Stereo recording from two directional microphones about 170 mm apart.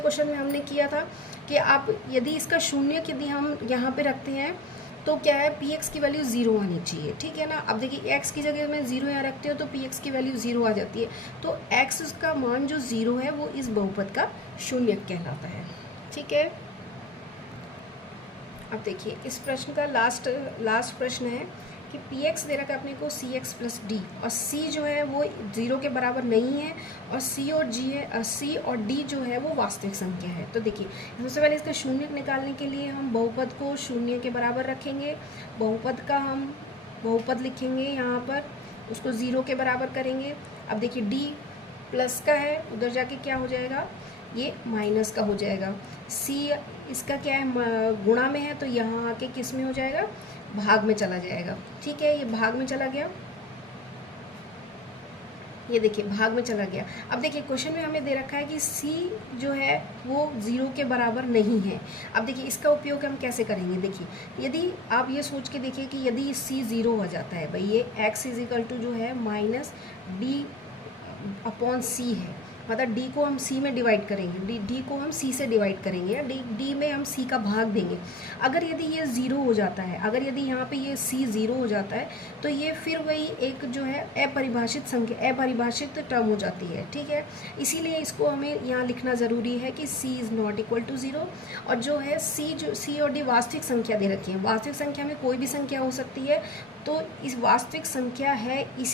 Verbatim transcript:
Question में हमने किया था कि आप यदि इसका शून्य यदि हम यहाँ पे रखते हैं तो क्या है, पी एक्स की वैल्यू ज़ीरो आनी चाहिए, ठीक है ना। अब देखिए एक्स की जगह में ज़ीरो यहाँ रखते हो तो पी एक्स की वैल्यू ज़ीरो आ जाती है, तो एक्स उसका मान जो ज़ीरो है वो इस बहुपद का शून्य कहलाता है, ठीक है। अब देखिए इस प्रश्न का लास्ट लास्ट प्रश्न है कि पी एक्स दे रखा है अपने को सी एक्स प्लस डी, और सी जो है वो ज़ीरो के बराबर नहीं है, और सी और जी है सी और डी जो है वो वास्तविक संख्या है। तो देखिए सबसे पहले इसका शून्य निकालने के लिए हम बहुपद को शून्य के बराबर रखेंगे, बहुपद का हम बहुपद लिखेंगे यहाँ पर, उसको ज़ीरो के बराबर करेंगे। अब देखिए डी प्लस का है, उधर जाके क्या हो जाएगा, ये माइनस का हो जाएगा। सी इसका क्या है, गुणा में है, तो यहाँ आके किस में हो जाएगा, भाग में चला जाएगा, ठीक है। ये भाग में चला गया, ये देखिए भाग में चला गया। अब देखिए क्वेश्चन में हमें दे रखा है कि सी जो है वो ज़ीरो के बराबर नहीं है। अब देखिए इसका उपयोग हम कैसे करेंगे, देखिए यदि आप ये सोच के देखिए कि यदि सी ज़ीरो हो जाता है, भाई ये एक्स इज इक्वल टू जो है माइनस डी अपॉन सी है, मतलब डी को हम सी में डिवाइड करेंगे, डी डी को हम सी से डिवाइड करेंगे, या डी डी में हम सी का भाग देंगे। अगर यदि ये ज़ीरो हो जाता है, अगर यदि यहाँ पे ये सी ज़ीरो हो जाता है तो ये फिर वही एक जो है अपरिभाषित संख्या अपरिभाषित टर्म हो जाती है, ठीक है। इसीलिए इसको हमें यहाँ लिखना ज़रूरी है कि सी is not equal to zero, और जो है सी जो सी और डी वास्तविक संख्या दे रखी है, वास्तविक संख्या में कोई भी संख्या हो सकती है, तो इस वास्तविक संख्या है इसी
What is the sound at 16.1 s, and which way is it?
A woman's voice, 45° left (ahead or behind).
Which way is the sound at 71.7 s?
60° left (ahead or behind).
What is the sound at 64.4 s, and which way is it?
A woman's voice, 55° left (ahead or behind).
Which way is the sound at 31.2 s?
70° left (ahead or behind).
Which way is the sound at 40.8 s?
65° left (ahead or behind).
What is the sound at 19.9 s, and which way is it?
A woman's voice, 55° left (ahead or behind).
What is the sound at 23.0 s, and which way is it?
A woman's voice, 60° left (ahead or behind).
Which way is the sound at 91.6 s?
60° left (ahead or behind).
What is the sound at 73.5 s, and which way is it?
A woman's voice, 60° left (ahead or behind).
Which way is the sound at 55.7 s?
55° left (ahead or behind).